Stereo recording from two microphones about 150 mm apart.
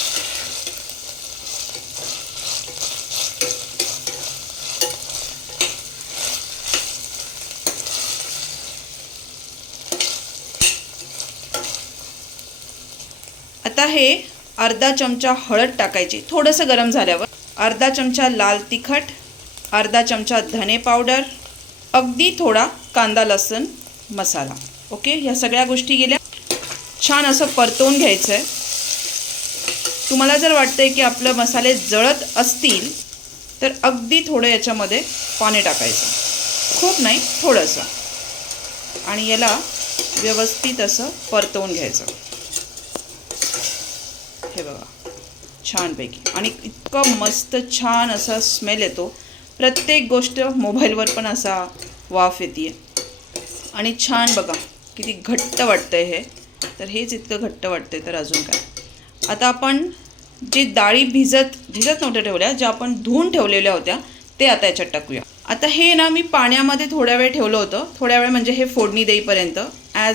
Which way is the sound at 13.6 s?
5° left (ahead or behind).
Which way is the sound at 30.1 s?
10° left (ahead or behind).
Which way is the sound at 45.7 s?
10° left (ahead or behind).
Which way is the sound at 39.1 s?
15° left (ahead or behind).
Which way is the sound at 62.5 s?
10° right (ahead or behind).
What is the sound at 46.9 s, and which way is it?
A woman's voice, 10° left (ahead or behind).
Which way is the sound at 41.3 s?
15° left (ahead or behind).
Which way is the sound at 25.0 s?
10° left (ahead or behind).